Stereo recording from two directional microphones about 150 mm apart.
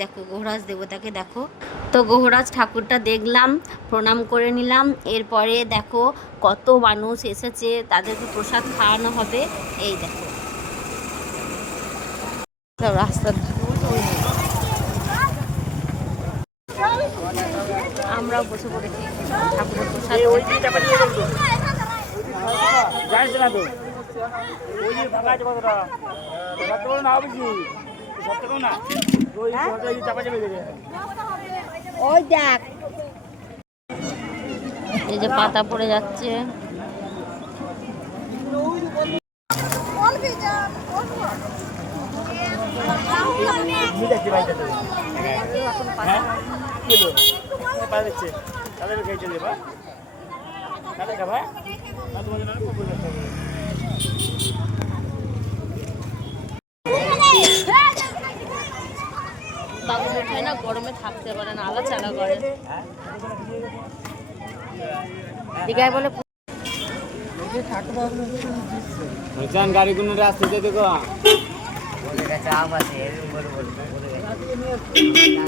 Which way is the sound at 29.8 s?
15° right (ahead or behind).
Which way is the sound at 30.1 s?
5° right (ahead or behind).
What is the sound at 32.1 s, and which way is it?
Speech, 40° left (ahead or behind).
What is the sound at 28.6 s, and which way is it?
Speech, 60° left (ahead or behind).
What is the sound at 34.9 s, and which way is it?
Speech, 5° right (ahead or behind).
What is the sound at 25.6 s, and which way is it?
Speech, 20° left (ahead or behind).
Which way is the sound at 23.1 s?
35° left (ahead or behind).